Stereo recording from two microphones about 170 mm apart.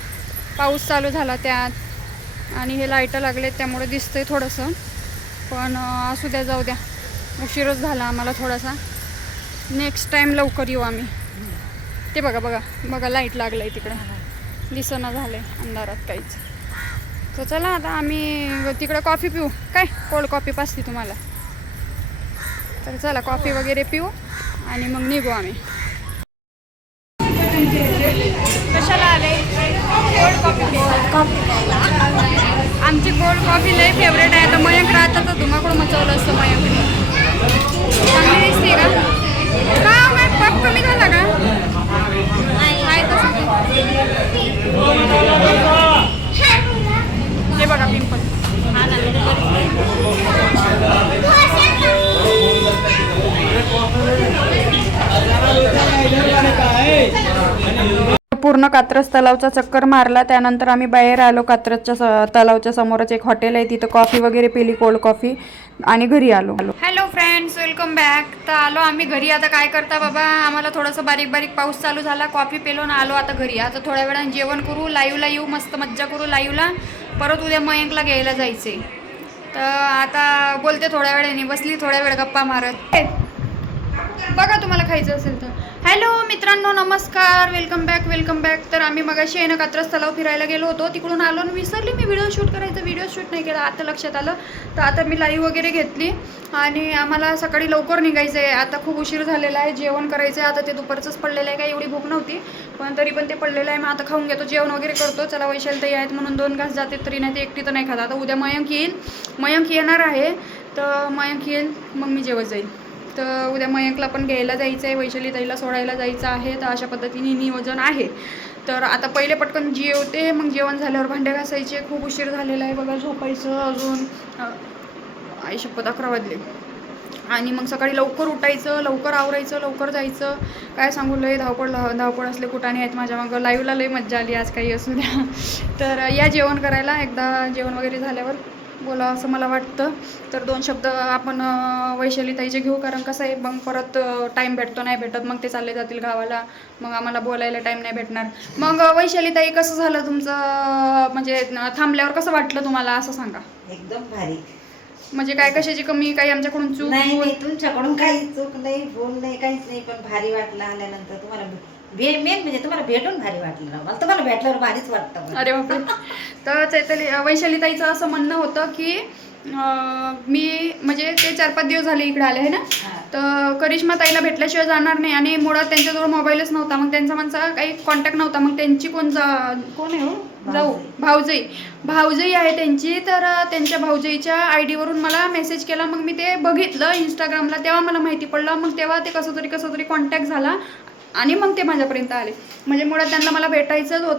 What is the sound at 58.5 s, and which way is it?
Speech, centre (ahead or behind).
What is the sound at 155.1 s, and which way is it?
Female singing, centre (ahead or behind).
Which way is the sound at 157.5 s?
90° left.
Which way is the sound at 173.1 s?
Centre (ahead or behind).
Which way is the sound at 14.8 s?
10° left (ahead or behind).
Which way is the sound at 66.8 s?
5° left (ahead or behind).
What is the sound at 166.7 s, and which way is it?
A woman's voice, 10° left (ahead or behind).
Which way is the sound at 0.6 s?
5° left (ahead or behind).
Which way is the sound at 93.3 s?
Centre (ahead or behind).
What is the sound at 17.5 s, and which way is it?
Speech, 5° left (ahead or behind).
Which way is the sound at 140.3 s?
20° left (ahead or behind).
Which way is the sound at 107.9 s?
Centre (ahead or behind).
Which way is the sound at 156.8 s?
70° left (ahead or behind).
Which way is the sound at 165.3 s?
5° left (ahead or behind).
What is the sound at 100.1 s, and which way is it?
A man's voice, 15° left (ahead or behind).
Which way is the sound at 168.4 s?
5° left (ahead or behind).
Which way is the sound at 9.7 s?
5° left (ahead or behind).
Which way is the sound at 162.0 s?
90° left.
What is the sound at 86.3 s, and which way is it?
Speech, 5° left (ahead or behind).